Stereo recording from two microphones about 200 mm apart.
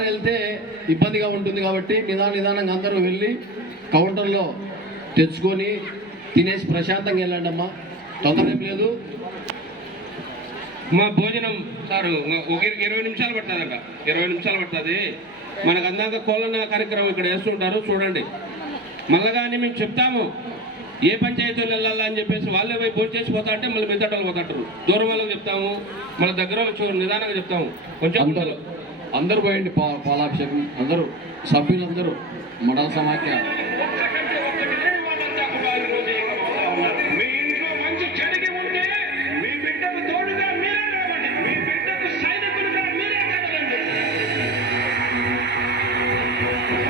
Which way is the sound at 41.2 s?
55° right (ahead or behind).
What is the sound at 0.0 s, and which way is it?
A man's voice, 55° right (ahead or behind).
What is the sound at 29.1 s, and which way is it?
A man's voice, 55° right (ahead or behind).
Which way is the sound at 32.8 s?
60° right (ahead or behind).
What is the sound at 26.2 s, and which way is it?
A man's voice, 55° right (ahead or behind).